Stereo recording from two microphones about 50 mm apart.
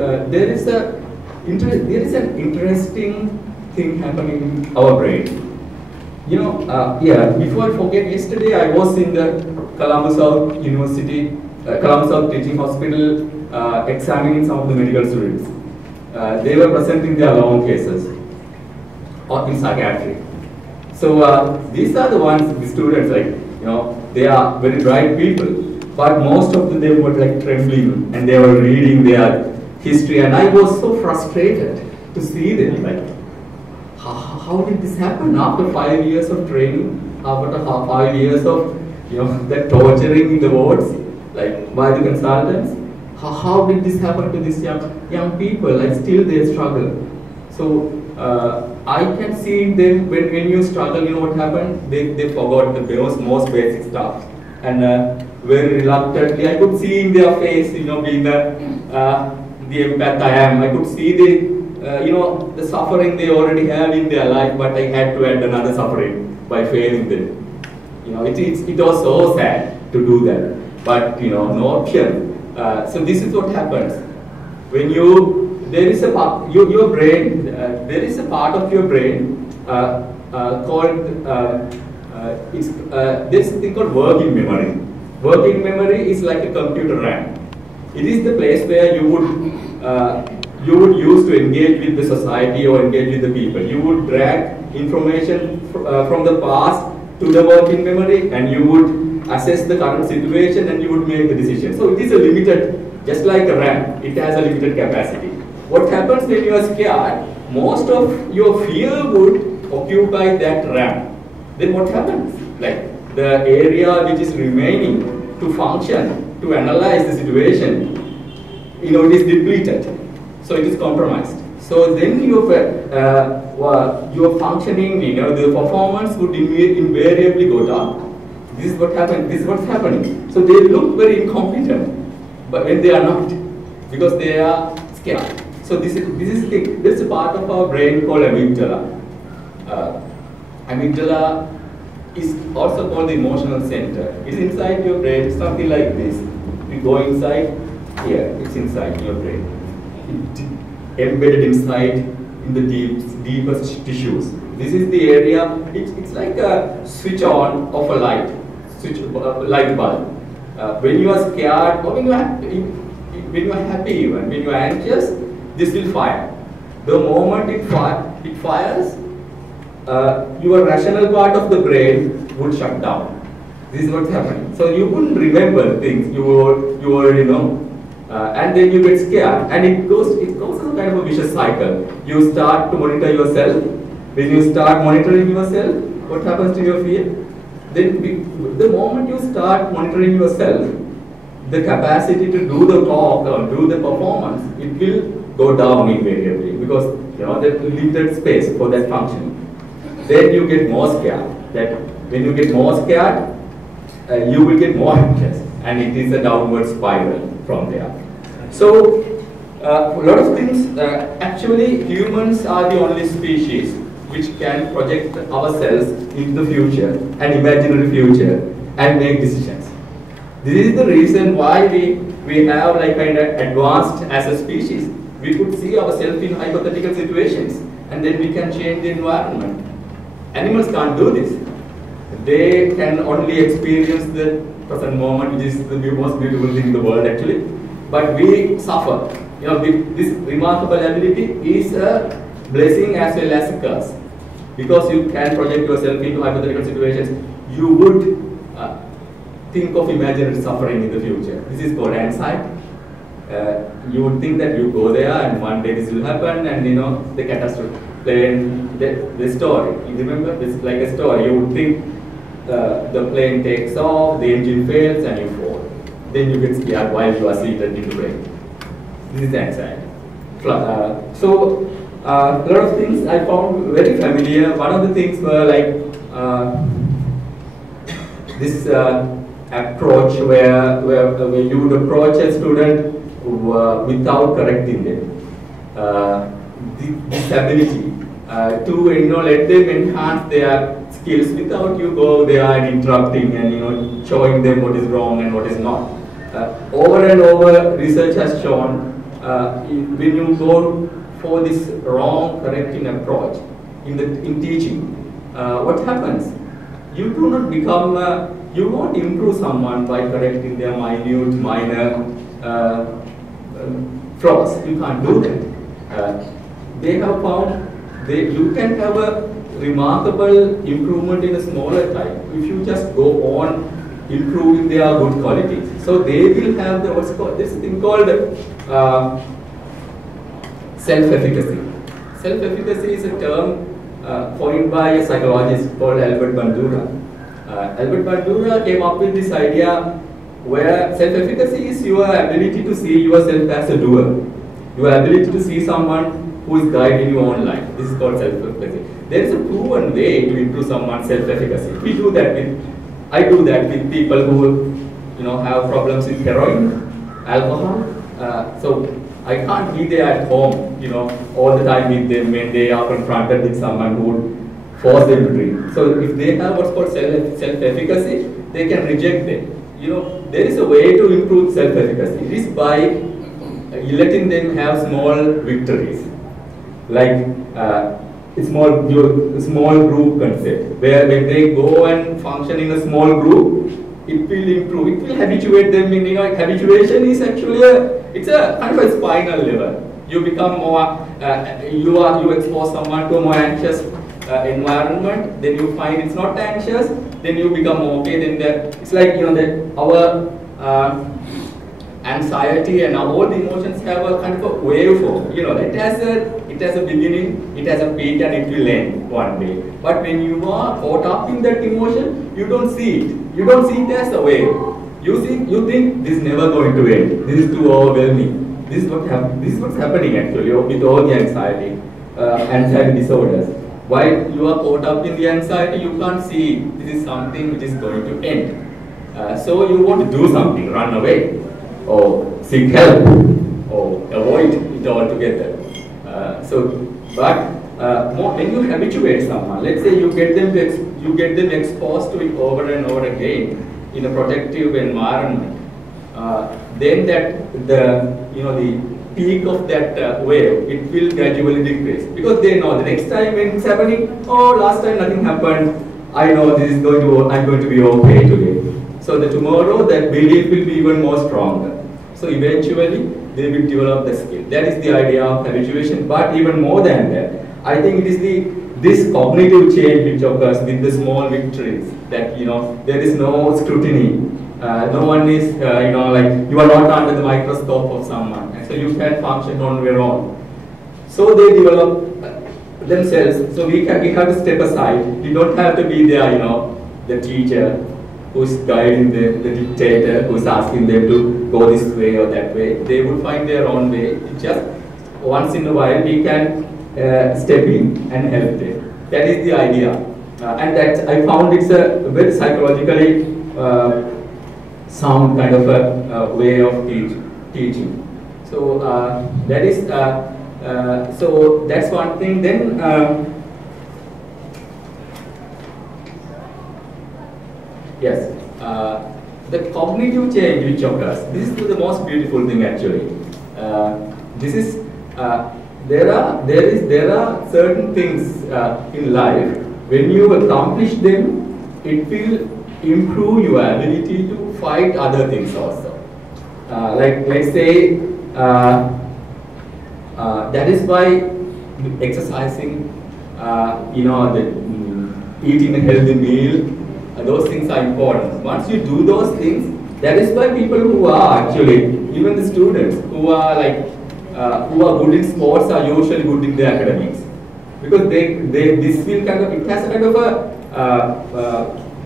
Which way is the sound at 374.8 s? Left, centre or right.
Centre.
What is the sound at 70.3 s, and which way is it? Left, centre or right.
A man's voice, centre.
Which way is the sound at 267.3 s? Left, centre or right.
Centre.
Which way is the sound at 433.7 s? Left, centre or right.
Centre.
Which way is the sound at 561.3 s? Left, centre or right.
Centre.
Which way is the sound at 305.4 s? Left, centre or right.
Centre.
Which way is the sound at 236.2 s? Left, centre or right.
Centre.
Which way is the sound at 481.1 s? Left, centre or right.
Centre.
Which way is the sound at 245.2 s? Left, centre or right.
Centre.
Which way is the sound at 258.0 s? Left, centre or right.
Centre.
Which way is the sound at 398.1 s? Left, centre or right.
Centre.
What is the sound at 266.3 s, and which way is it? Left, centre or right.
A man's voice, right.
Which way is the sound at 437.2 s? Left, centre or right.
Centre.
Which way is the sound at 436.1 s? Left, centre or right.
Centre.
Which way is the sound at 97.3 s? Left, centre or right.
Centre.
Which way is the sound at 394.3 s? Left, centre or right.
Centre.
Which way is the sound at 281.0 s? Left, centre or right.
Centre.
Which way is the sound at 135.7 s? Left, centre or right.
Centre.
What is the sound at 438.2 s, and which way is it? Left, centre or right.
A man's voice, centre.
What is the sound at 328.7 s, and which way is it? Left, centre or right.
A man's voice, centre.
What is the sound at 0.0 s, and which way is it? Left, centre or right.
A man's voice, centre.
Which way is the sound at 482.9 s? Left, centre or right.
Centre.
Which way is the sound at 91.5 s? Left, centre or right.
Centre.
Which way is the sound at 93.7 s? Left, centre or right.
Centre.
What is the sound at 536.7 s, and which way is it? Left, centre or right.
A man's voice, centre.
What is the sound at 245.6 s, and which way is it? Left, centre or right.
A man's voice, centre.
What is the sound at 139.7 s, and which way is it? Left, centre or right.
Vehicle, centre.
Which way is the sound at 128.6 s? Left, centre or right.
Centre.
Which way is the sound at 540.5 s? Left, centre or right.
Centre.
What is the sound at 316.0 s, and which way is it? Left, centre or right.
A man's voice, centre.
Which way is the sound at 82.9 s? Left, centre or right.
Centre.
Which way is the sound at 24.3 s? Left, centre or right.
Centre.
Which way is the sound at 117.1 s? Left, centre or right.
Centre.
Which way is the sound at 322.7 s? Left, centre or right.
Centre.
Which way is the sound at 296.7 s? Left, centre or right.
Centre.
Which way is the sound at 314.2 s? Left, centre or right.
Centre.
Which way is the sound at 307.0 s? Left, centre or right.
Centre.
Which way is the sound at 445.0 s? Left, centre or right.
Centre.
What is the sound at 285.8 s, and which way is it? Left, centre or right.
A man's voice, centre.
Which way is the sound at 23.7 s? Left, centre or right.
Centre.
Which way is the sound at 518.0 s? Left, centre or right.
Centre.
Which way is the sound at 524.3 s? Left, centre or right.
Centre.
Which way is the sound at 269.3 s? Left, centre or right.
Centre.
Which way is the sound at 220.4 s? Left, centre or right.
Centre.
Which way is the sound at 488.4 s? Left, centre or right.
Centre.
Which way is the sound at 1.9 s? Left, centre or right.
Centre.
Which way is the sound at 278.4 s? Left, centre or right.
Centre.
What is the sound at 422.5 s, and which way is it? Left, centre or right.
A man's voice, centre.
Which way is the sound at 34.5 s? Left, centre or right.
Centre.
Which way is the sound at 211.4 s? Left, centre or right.
Centre.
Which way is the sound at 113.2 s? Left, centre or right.
Centre.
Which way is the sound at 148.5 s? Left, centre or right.
Centre.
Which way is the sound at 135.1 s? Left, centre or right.
Right.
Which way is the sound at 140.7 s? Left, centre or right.
Centre.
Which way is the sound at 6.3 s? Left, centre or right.
Centre.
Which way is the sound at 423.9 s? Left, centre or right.
Centre.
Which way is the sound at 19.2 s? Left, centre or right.
Centre.